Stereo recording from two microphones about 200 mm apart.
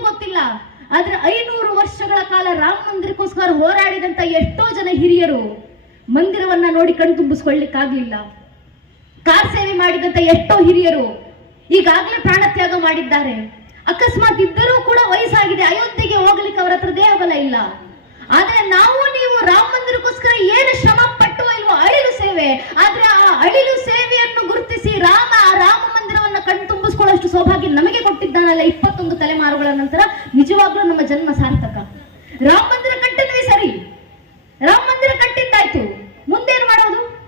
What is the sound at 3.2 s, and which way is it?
A woman's voice, 50° right (ahead or behind).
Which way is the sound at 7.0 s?
50° right (ahead or behind).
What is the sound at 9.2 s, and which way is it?
A woman's voice, 50° right (ahead or behind).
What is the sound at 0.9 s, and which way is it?
A woman's voice, 50° right (ahead or behind).